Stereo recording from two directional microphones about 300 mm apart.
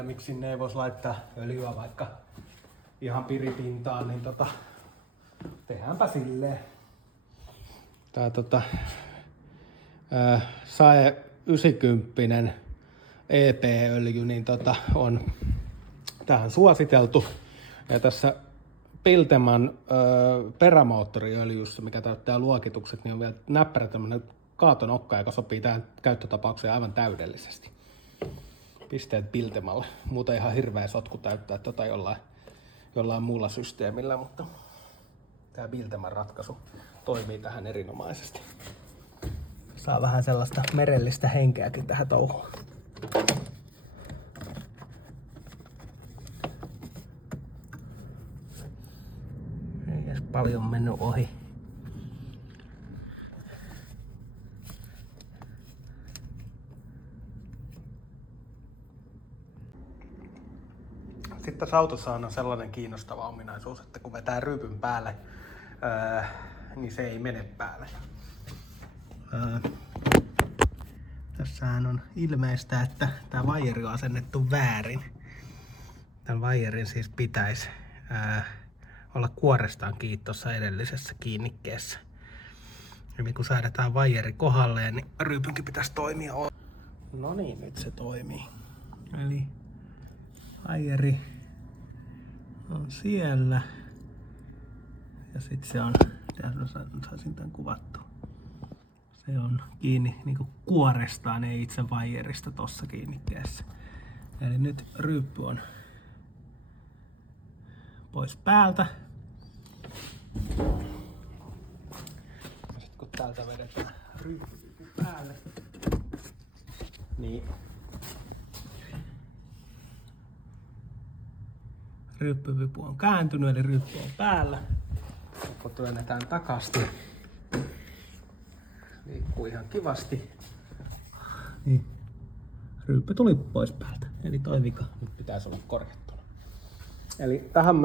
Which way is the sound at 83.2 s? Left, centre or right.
Centre.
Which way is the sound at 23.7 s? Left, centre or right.
Centre.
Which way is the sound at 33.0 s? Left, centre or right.
Right.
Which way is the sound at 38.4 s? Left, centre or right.
Centre.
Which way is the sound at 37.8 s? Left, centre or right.
Centre.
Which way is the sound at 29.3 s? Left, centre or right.
Centre.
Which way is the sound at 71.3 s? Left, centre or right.
Centre.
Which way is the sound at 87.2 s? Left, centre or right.
Centre.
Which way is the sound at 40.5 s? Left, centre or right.
Centre.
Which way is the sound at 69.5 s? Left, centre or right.
Centre.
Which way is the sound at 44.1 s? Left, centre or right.
Centre.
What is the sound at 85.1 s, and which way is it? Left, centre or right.
Speech, centre.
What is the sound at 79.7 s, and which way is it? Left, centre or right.
Speech, centre.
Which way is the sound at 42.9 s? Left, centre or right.
Centre.